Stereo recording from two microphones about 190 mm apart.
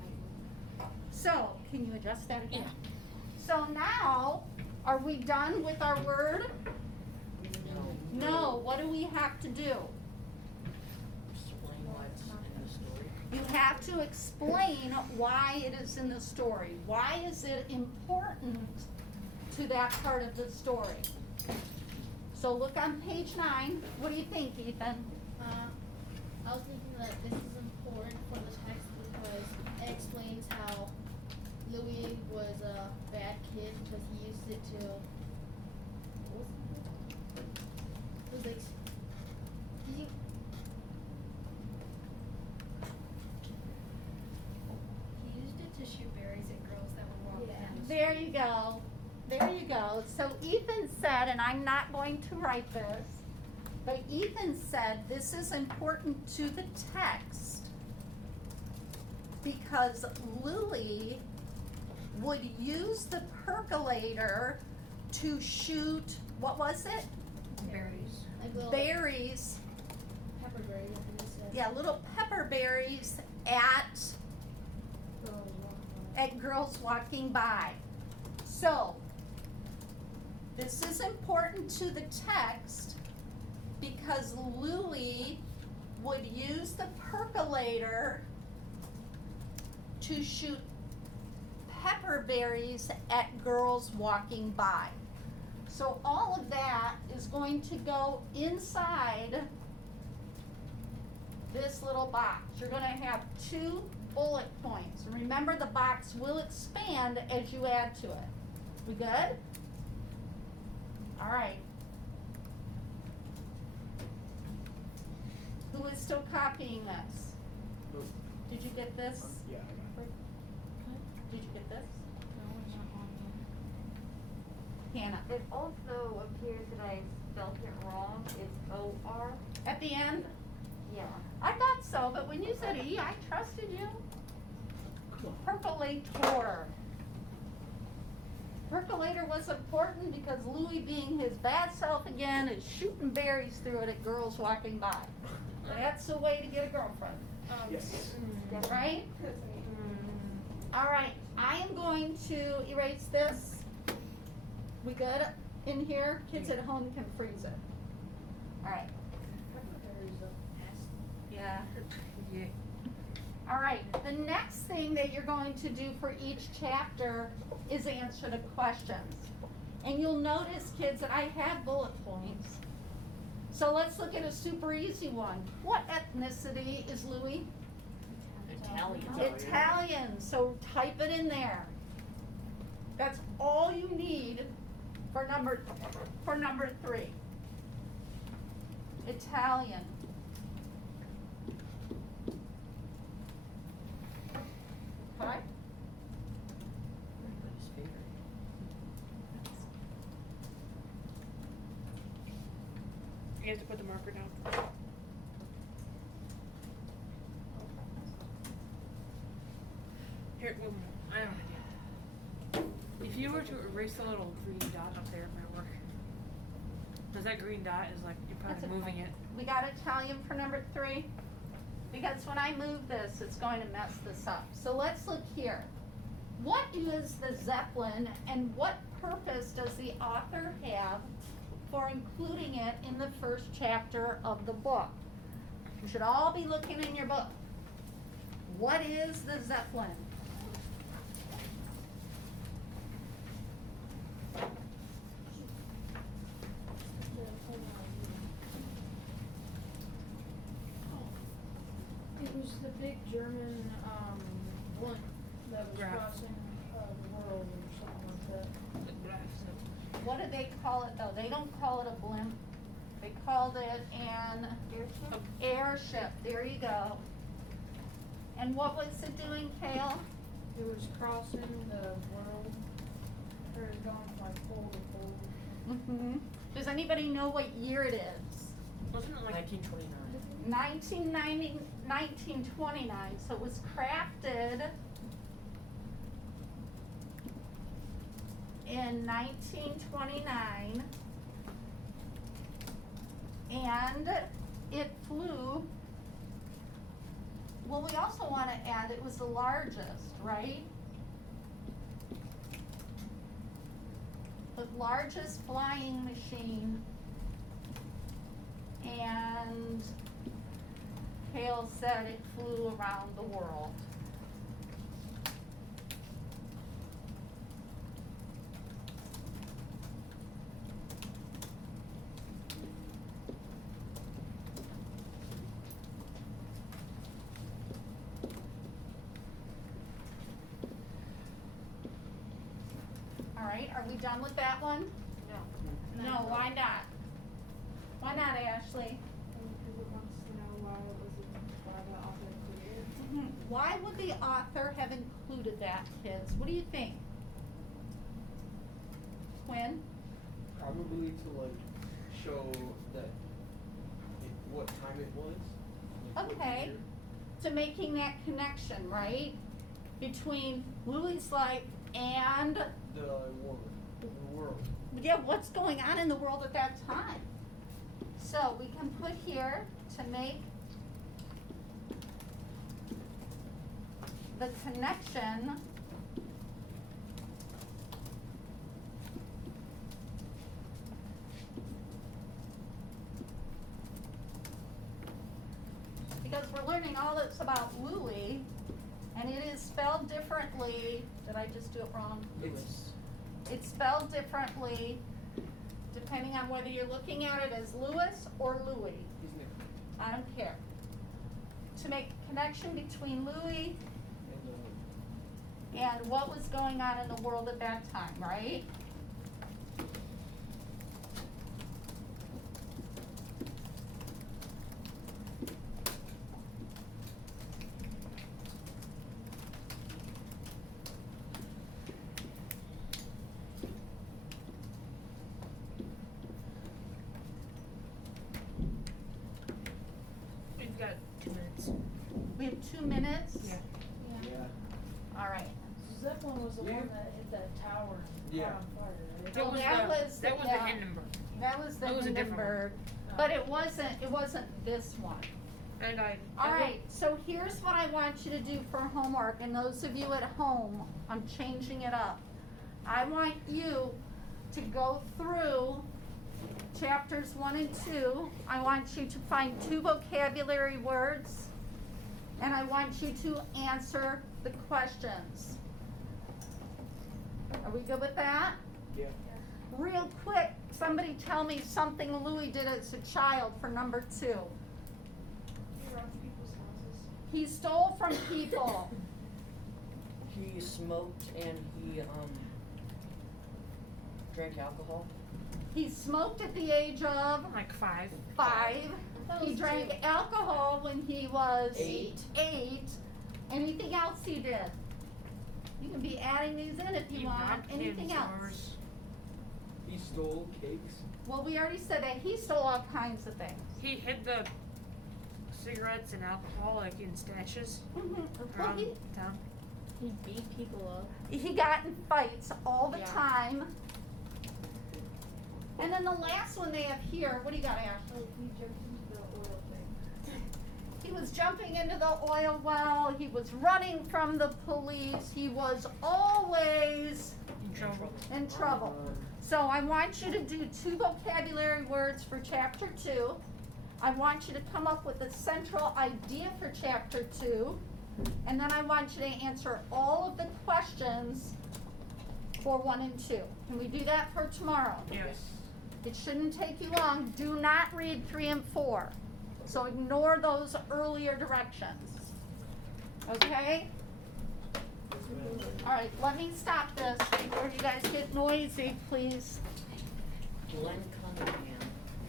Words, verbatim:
So, can you adjust that again? Yeah. So now, are we done with our word? No. No. What do we have to do? Explain what's in the story. You have to explain why it is in the story. Why is it important to that part of the story? So look on page nine. What do you think, Ethan? Uh, I was thinking that this is important for the text because it explains how Louis was a bad kid because he used it to. What was it? It was like. Did he? He used it to shoot berries at girls that would walk yeah. down the street. There you go. There you go. So Ethan said, and I'm not going to write this, but Ethan said this is important to the text because Louis would use the percolator to shoot, what was it? Berries. Like berries. Pepper berries, I think it said. Yeah, little pepper berries at, girls at girls walking by. So, this is important to the text because Louis would use the percolator to shoot pepper berries at girls walking by. So all of that is going to go inside this little box. You're going to have two bullet points. Remember, the box will expand as you add to it. We good? All right. Who is still copying this? Did you get this? Yeah. Did you get this? No, it's not on here. Hannah. It also appears that I spelled it wrong. It's O R. At the end? Yeah. I thought so, but when you said E, I trusted you. Percolator. Percolator was important because Louis, being his bad self again, is shooting berries through it at girls walking by. That's the way to get a girlfriend. Um, yes. Mm, right? Mm. All right. I am going to erase this. We good in here? Kids at home can freeze it. All right. Yeah. yeah. All right. The next thing that you're going to do for each chapter is answer the questions. And you'll notice, kids, that I have bullet points. So let's look at a super easy one. What ethnicity is Louis? Italian. Italian. So type it in there. That's all you need for number for number three. Italian. Okay. You have to put the marker down. Here, well, I don't know. If you were to erase the little green dot up there, it might work. Because that green dot is like, you're probably That's moving it. We got Italian for number three. Because when I move this, it's going to mess this up. So let's look here. What is the Zeppelin and what purpose does the author have for including it in the first chapter of the book? You should all be looking in your book. What is the Zeppelin? It was the big German um, blimp that was Graf. crossing uh, the world or something like that. What do they call it though? They don't call it a blimp. They called it an airship. Airship. There you go. And what was it doing, Kale? It was crossing the world. Or it was going from like pole to pole. Mm-hmm. Does anybody know what year it is? Wasn't it like nineteen twenty-nine? nineteen ninety, nineteen twenty-nine. So it was crafted in nineteen twenty-nine, and it flew Well, we also want to add it was the largest, right? The largest flying machine and Hale said it flew around the world. All right, are we done with that one? No. No, why not? Why not, Ashley? Because it wants to know why it was why the author included it. Mm-hmm. Why would the author have included that, kids? What do you think? Quinn? Probably to like show that it, what time it was. Like okay. To making that connection, right? Between Lily's life and the world. The world. Yeah, what's going on in the world at that time? So we can put here to make the connection because we're learning all this about Luli, and it is spelled differently. Did I just do it wrong? It's, it's spelled differently depending on whether you're looking at it as Lewis or Louis. I don't care. To make a connection between Louis and what was going on in the world at that time, right? We have two minutes? Yeah. Yeah. yeah. All right. Zeppelin was the yeah. one that hit that tower. Yeah. On fire, right? Well, was that, the, was that was yeah, the Hindenburg. That was the that was Hindenburg. Uh, but it wasn't, it wasn't this one. And I. All I right. Will. So here's what I want you to do for homework. And those of you at home, I'm changing it up. I want you to go through chapters one and two. I want you to find two vocabulary words. And I want you to answer the questions. Are we good with that? Yeah. Real quick, somebody tell me something Louis did as a child for number two. He robbed people's houses. He stole from people. He smoked and he um, drank alcohol. He smoked at the age of? Like five. Five. He drank two. alcohol when he was eight. eight. Anything else he did? You can be adding these in if you he want. Anything else? He stole cakes. Well, we already said that. He stole all kinds of things. He hid the cigarettes and alcohol like in stashes mm-hmm. around well, he, town. He beat people up. He got in fights all the yeah. time. And then the last one they have here, what do you got, Ashley? He jumped into the oil thing. He was jumping into the oil well. He was running from the police. He was always in trouble. In trouble. So I want you to do two vocabulary words for chapter two. I want you to come up with a central idea for chapter two. And then I want you to answer all of the questions for one and two. Can we do that for tomorrow? Yes. It shouldn't take you long. Do not read three and four. So ignore those earlier directions. Okay? All right, let me stop this before you guys get noisy, please. Glenn Cunningham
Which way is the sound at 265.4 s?
25° left (ahead or behind).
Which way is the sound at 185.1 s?
20° right (ahead or behind).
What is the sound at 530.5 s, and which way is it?
A woman's voice, 15° right (ahead or behind).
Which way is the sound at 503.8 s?
55° right (ahead or behind).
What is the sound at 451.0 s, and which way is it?
A woman's voice, centre (ahead or behind).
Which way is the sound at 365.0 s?
40° left (ahead or behind).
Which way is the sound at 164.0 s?
10° right (ahead or behind).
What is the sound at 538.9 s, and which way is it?
A woman's voice, 25° right (ahead or behind).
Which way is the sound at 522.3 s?
20° right (ahead or behind).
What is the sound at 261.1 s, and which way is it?
Speech, 15° left (ahead or behind).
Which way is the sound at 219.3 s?
15° right (ahead or behind).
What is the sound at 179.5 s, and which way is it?
A woman's voice, 45° right (ahead or behind).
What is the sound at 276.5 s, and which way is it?
A woman's voice, centre (ahead or behind).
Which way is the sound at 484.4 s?
35° left (ahead or behind).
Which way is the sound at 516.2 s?
30° right (ahead or behind).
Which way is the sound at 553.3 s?
35° left (ahead or behind).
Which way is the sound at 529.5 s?
5° left (ahead or behind).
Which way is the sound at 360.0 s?
30° left (ahead or behind).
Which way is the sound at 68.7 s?
15° left (ahead or behind).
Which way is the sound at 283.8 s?
Centre (ahead or behind).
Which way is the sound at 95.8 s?
15° left (ahead or behind).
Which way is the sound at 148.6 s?
40° right (ahead or behind).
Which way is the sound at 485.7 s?
25° right (ahead or behind).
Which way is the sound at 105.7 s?
25° left (ahead or behind).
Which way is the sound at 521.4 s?
40° right (ahead or behind).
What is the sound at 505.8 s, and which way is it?
Speech, 60° right (ahead or behind).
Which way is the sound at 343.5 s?
35° left (ahead or behind).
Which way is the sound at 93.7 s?
20° left (ahead or behind).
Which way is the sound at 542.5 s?
25° right (ahead or behind).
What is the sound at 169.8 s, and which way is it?
A woman's voice, 25° right (ahead or behind).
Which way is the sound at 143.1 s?
15° right (ahead or behind).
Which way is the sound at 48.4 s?
40° right (ahead or behind).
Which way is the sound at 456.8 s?
15° left (ahead or behind).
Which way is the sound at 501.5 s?
25° right (ahead or behind).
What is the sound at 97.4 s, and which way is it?
A woman's voice, 25° left (ahead or behind).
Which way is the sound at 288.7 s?
10° right (ahead or behind).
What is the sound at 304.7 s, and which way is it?
A woman's voice, 15° left (ahead or behind).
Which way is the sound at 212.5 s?
30° left (ahead or behind).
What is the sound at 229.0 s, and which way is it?
A woman's voice, 35° right (ahead or behind).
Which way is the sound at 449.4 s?
20° right (ahead or behind).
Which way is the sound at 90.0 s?
20° left (ahead or behind).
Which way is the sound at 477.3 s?
20° right (ahead or behind).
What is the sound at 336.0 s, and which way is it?
A woman's voice, 35° left (ahead or behind).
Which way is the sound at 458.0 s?
5° left (ahead or behind).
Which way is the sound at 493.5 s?
25° right (ahead or behind).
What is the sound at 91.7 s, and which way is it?
A woman's voice, 20° left (ahead or behind).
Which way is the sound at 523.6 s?
Centre (ahead or behind).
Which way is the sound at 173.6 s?
25° right (ahead or behind).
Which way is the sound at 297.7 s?
15° left (ahead or behind).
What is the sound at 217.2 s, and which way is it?
Speech, 70° right (ahead or behind).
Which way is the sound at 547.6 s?
10° right (ahead or behind).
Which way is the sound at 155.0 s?
30° right (ahead or behind).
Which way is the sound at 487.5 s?
60° right (ahead or behind).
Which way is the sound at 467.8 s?
20° right (ahead or behind).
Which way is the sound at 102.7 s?
20° left (ahead or behind).